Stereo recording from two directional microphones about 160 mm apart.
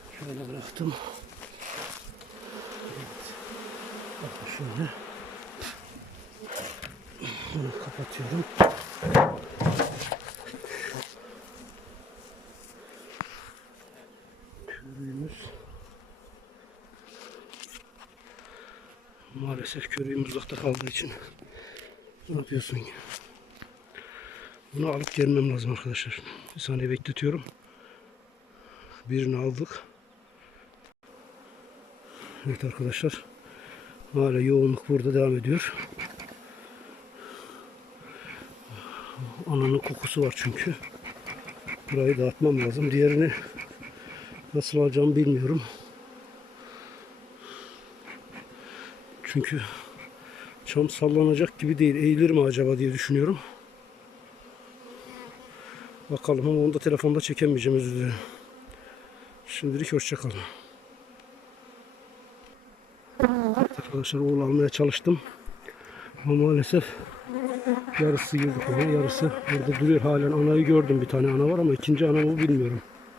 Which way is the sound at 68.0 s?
15° right (ahead or behind).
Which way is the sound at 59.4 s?
5° right (ahead or behind).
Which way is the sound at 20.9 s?
20° left (ahead or behind).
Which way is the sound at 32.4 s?
5° right (ahead or behind).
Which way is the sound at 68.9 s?
10° right (ahead or behind).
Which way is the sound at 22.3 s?
30° left (ahead or behind).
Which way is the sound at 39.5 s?
10° right (ahead or behind).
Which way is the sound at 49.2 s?
10° right (ahead or behind).